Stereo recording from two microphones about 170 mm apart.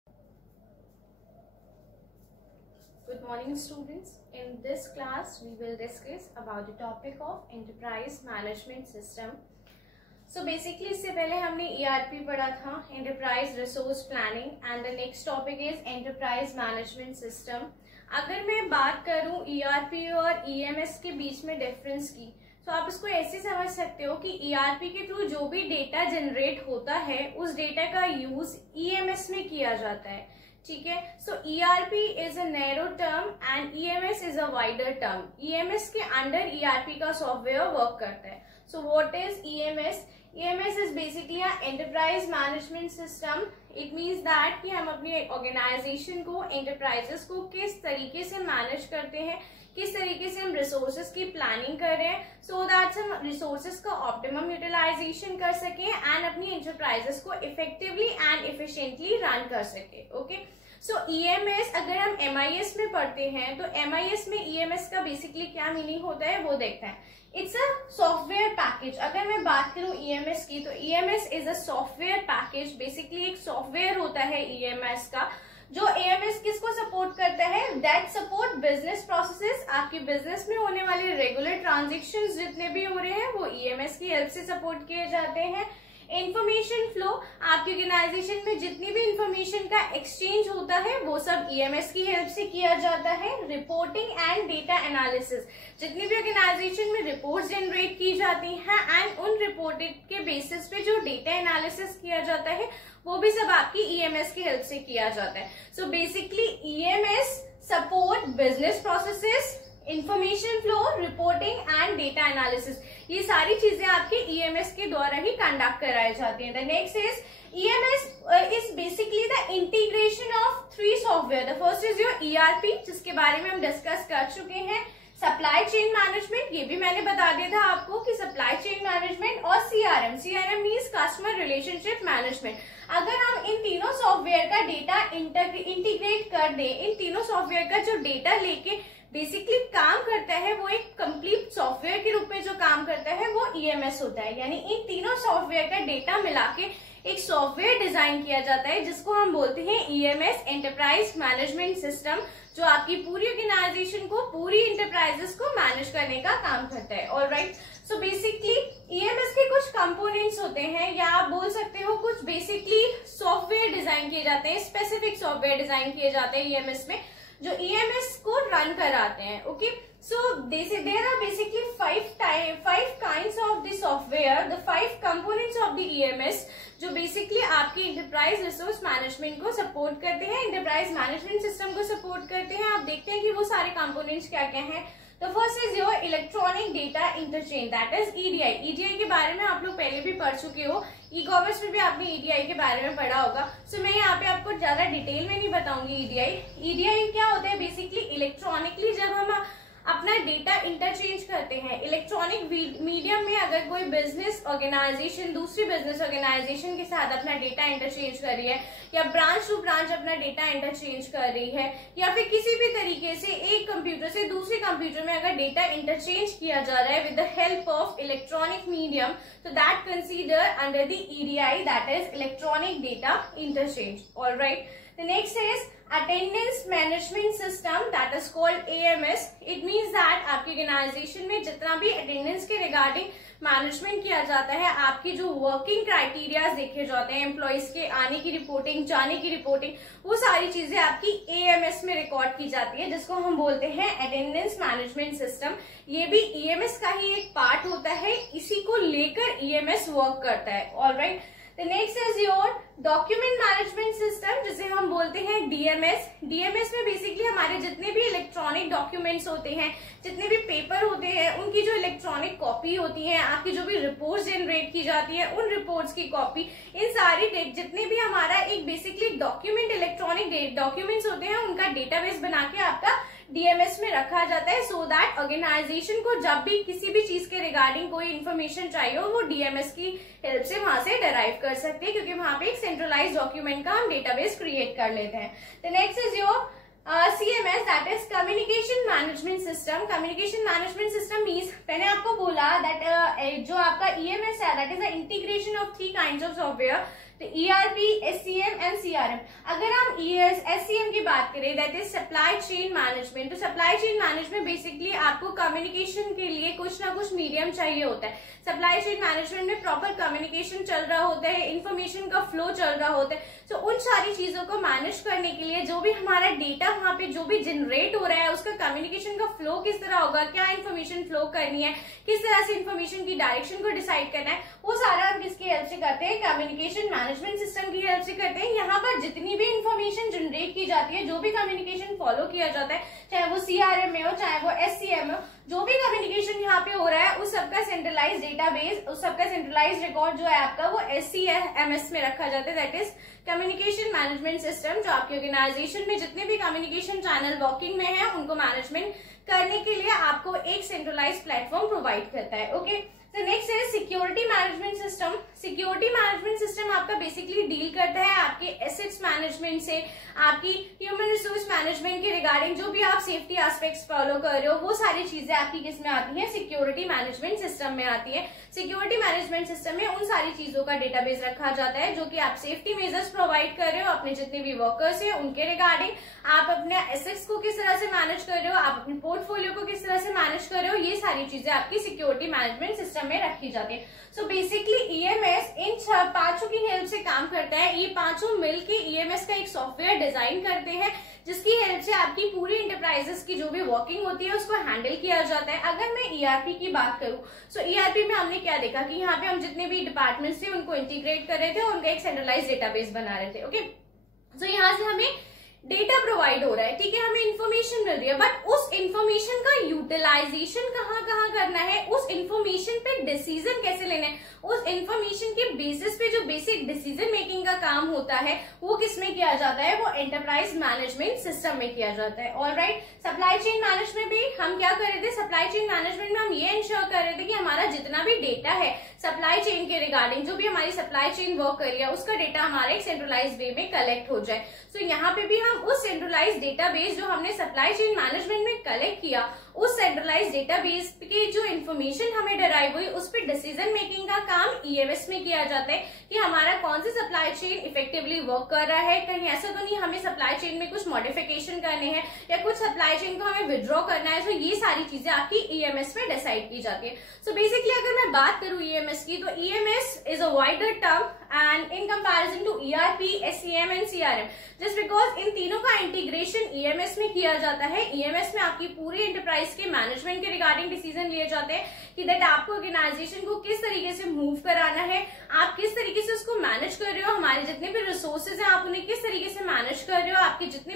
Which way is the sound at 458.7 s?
15° left (ahead or behind).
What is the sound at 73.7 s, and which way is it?
A woman's voice, 10° left (ahead or behind).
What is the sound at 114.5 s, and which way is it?
A woman's voice, 10° left (ahead or behind).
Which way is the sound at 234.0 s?
15° left (ahead or behind).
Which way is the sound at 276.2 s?
10° left (ahead or behind).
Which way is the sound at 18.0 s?
15° left (ahead or behind).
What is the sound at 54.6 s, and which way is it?
A woman's voice, 15° left (ahead or behind).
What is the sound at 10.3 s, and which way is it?
A woman's voice, 15° left (ahead or behind).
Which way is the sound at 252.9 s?
10° left (ahead or behind).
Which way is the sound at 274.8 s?
15° left (ahead or behind).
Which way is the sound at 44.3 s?
20° left (ahead or behind).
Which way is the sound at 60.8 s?
15° left (ahead or behind).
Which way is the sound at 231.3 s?
15° left (ahead or behind).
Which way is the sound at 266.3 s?
15° left (ahead or behind).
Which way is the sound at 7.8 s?
15° left (ahead or behind).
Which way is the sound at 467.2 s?
10° left (ahead or behind).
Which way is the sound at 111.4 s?
15° left (ahead or behind).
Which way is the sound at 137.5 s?
15° left (ahead or behind).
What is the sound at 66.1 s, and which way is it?
A woman's voice, 15° left (ahead or behind).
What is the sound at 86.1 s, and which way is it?
A woman's voice, 10° left (ahead or behind).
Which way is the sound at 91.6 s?
10° left (ahead or behind).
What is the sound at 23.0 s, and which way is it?
A woman's voice, 15° left (ahead or behind).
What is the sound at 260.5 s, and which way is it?
A woman's voice, 15° left (ahead or behind).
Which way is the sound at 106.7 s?
10° left (ahead or behind).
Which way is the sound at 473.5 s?
10° left (ahead or behind).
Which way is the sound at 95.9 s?
10° left (ahead or behind).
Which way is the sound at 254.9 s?
15° left (ahead or behind).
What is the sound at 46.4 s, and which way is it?
A woman's voice, 20° left (ahead or behind).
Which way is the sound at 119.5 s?
10° left (ahead or behind).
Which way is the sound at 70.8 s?
10° left (ahead or behind).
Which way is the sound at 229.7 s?
15° left (ahead or behind).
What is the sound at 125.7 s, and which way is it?
A woman's voice, 10° left (ahead or behind).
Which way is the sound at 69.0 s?
10° left (ahead or behind).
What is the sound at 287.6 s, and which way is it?
A woman's voice, 5° left (ahead or behind).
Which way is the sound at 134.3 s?
5° left (ahead or behind).